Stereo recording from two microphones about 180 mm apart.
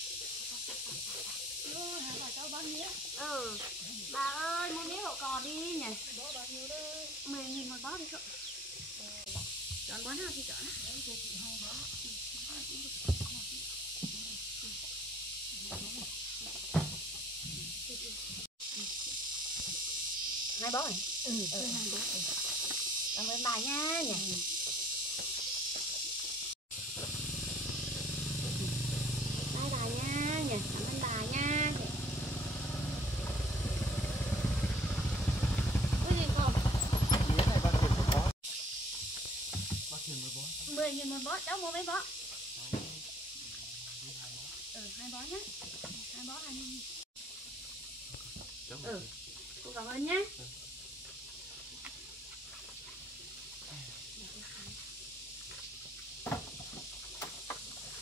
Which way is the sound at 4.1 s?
Centre (ahead or behind).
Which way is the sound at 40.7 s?
5° left (ahead or behind).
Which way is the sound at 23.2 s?
15° left (ahead or behind).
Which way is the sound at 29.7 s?
40° right (ahead or behind).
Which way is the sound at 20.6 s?
20° left (ahead or behind).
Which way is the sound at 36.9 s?
25° left (ahead or behind).